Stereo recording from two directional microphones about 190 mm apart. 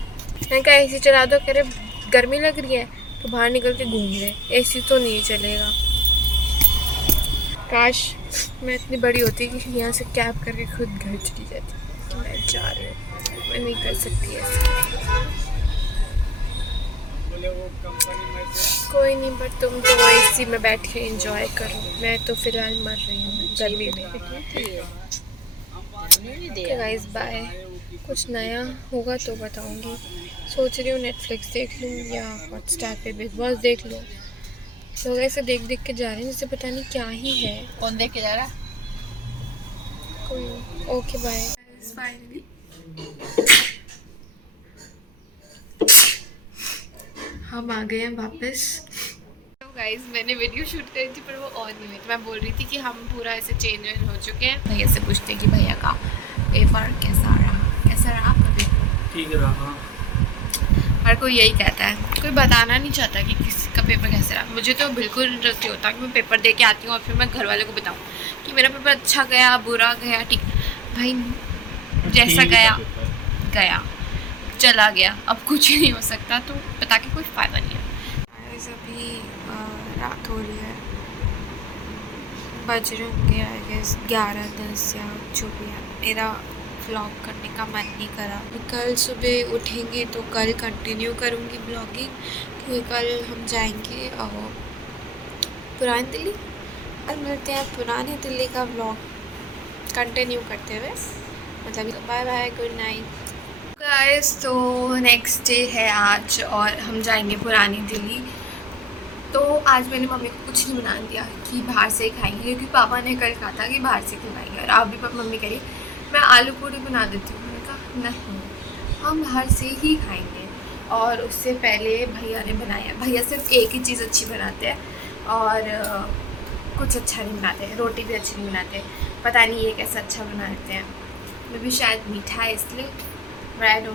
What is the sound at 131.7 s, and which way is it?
A woman's voice, 10° left (ahead or behind).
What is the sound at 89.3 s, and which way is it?
A woman's voice, 5° left (ahead or behind).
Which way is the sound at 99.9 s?
5° left (ahead or behind).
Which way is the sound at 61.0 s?
5° left (ahead or behind).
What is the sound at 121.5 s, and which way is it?
A woman's voice, 10° left (ahead or behind).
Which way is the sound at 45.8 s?
15° left (ahead or behind).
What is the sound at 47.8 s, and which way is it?
Speech, 5° left (ahead or behind).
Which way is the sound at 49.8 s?
5° left (ahead or behind).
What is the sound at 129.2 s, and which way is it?
A woman's voice, 10° left (ahead or behind).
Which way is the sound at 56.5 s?
20° left (ahead or behind).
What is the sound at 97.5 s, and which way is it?
A woman's voice, 5° left (ahead or behind).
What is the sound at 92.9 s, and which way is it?
A woman's voice, 10° left (ahead or behind).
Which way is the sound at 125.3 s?
10° left (ahead or behind).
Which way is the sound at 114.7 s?
10° left (ahead or behind).